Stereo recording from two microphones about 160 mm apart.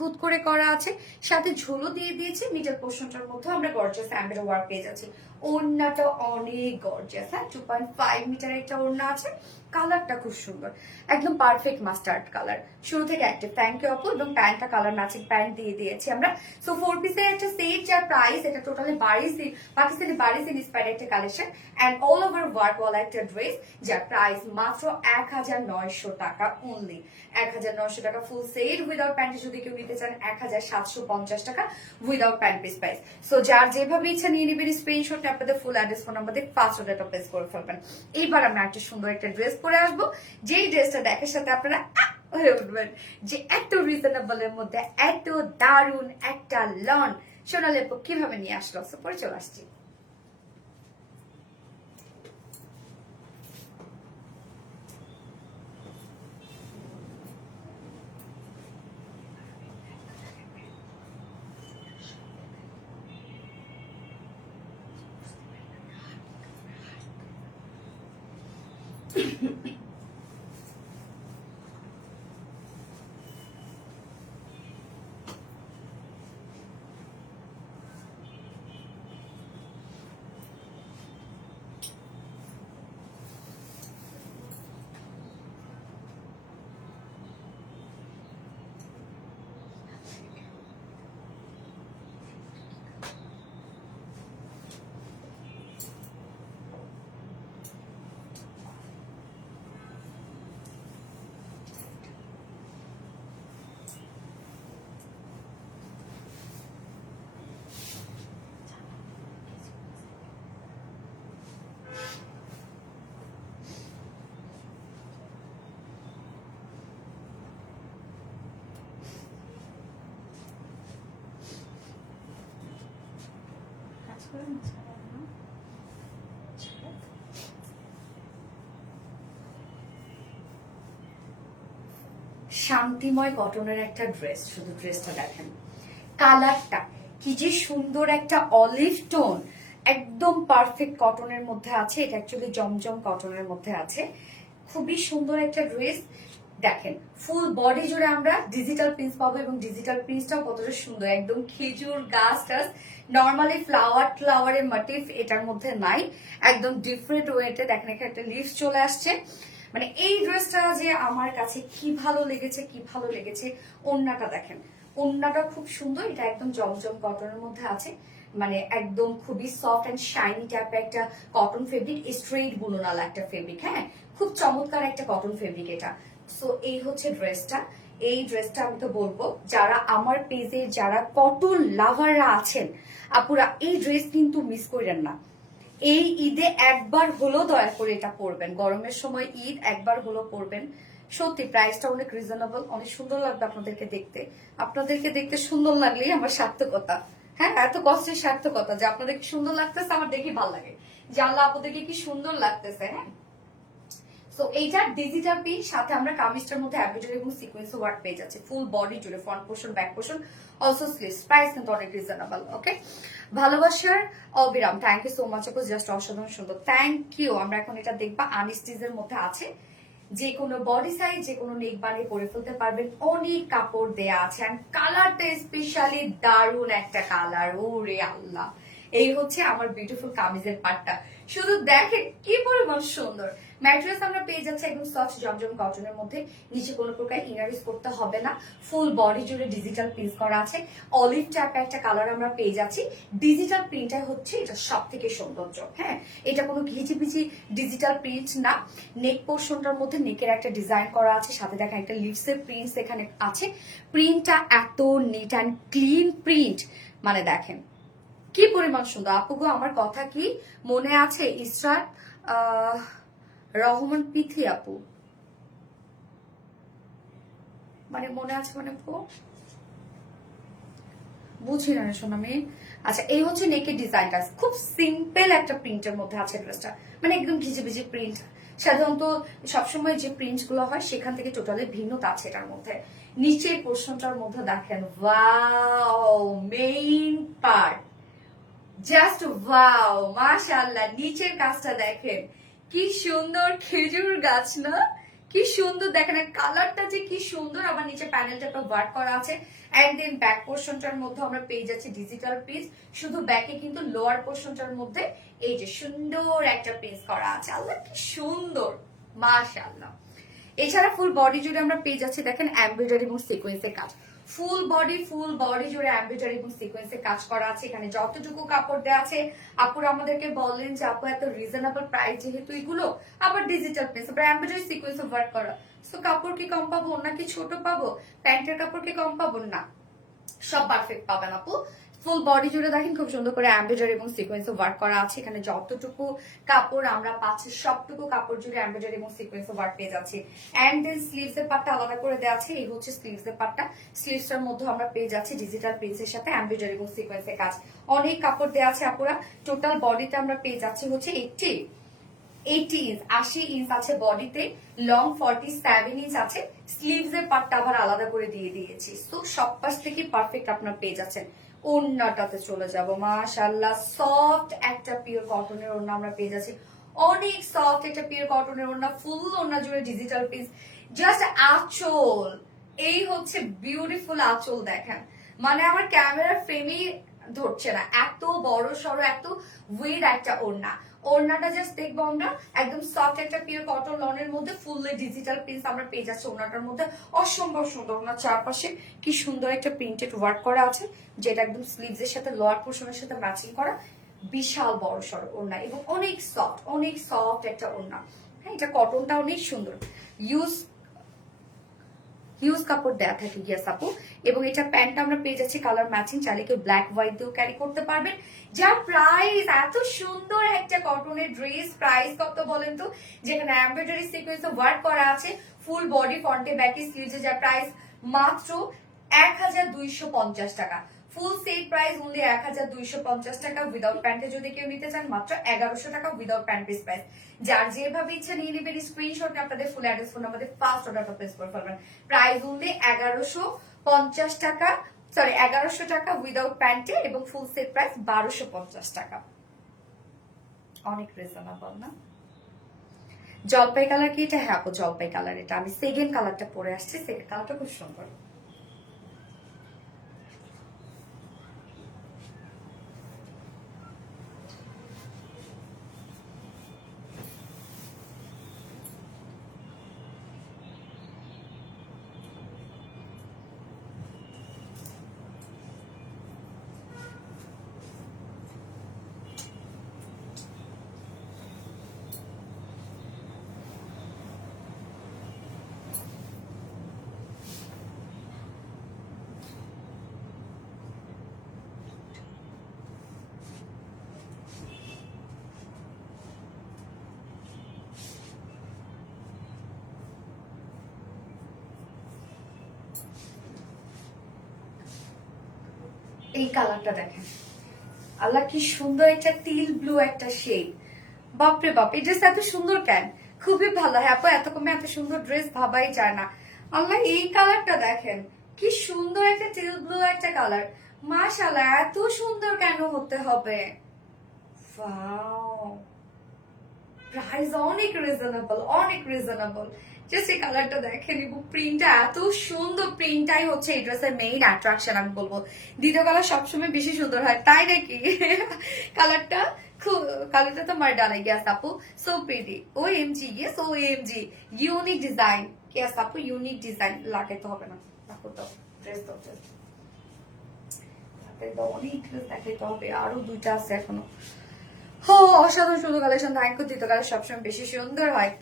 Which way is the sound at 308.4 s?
20° right (ahead or behind).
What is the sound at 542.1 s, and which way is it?
A woman's voice, 10° right (ahead or behind).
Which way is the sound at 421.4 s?
15° right (ahead or behind).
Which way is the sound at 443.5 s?
15° right (ahead or behind).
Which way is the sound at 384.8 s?
15° right (ahead or behind).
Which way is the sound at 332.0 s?
20° right (ahead or behind).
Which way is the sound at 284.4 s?
20° right (ahead or behind).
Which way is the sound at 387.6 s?
15° right (ahead or behind).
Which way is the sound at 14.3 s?
20° right (ahead or behind).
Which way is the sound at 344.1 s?
15° right (ahead or behind).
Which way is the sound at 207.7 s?
20° right (ahead or behind).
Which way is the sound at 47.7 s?
20° right (ahead or behind).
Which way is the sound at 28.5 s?
20° right (ahead or behind).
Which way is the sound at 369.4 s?
15° right (ahead or behind).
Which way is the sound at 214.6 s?
15° right (ahead or behind).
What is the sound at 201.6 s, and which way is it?
A woman's voice, 20° right (ahead or behind).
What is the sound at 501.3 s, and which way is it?
A woman's voice, 15° right (ahead or behind).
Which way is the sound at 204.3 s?
15° right (ahead or behind).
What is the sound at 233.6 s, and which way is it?
A woman's voice, 15° right (ahead or behind).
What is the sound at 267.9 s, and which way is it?
A woman's voice, 15° right (ahead or behind).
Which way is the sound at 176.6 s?
15° right (ahead or behind).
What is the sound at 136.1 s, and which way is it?
A woman's voice, 20° right (ahead or behind).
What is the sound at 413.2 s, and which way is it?
A woman's voice, 10° right (ahead or behind).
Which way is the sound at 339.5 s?
10° right (ahead or behind).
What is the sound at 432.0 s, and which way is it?
A woman's voice, 15° right (ahead or behind).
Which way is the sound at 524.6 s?
20° right (ahead or behind).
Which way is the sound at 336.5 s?
20° right (ahead or behind).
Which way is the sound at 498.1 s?
15° right (ahead or behind).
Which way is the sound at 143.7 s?
15° right (ahead or behind).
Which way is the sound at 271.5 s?
20° right (ahead or behind).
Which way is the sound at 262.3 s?
20° right (ahead or behind).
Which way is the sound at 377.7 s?
20° right (ahead or behind).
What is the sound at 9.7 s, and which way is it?
A woman's voice, 15° right (ahead or behind).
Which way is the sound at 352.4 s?
15° right (ahead or behind).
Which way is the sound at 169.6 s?
15° right (ahead or behind).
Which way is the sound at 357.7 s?
15° right (ahead or behind).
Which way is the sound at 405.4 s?
20° right (ahead or behind).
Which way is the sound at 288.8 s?
20° right (ahead or behind).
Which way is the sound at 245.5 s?
20° right (ahead or behind).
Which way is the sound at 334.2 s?
25° right (ahead or behind).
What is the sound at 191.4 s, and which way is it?
A woman's voice, 15° right (ahead or behind).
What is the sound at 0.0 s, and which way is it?
A woman's voice, 20° right (ahead or behind).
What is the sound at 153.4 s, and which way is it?
A woman's voice, 15° right (ahead or behind).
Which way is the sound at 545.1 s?
20° right (ahead or behind).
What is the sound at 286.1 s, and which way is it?
A woman's voice, 20° right (ahead or behind).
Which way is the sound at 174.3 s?
20° right (ahead or behind).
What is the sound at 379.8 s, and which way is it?
A woman's voice, 15° right (ahead or behind).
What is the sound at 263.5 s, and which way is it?
A woman's voice, 20° right (ahead or behind).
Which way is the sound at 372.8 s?
15° right (ahead or behind).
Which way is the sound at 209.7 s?
15° right (ahead or behind).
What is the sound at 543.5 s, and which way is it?
A woman's voice, 20° right (ahead or behind).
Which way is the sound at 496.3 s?
20° right (ahead or behind).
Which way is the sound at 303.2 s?
20° right (ahead or behind).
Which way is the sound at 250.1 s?
20° right (ahead or behind).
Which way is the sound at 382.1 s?
20° right (ahead or behind).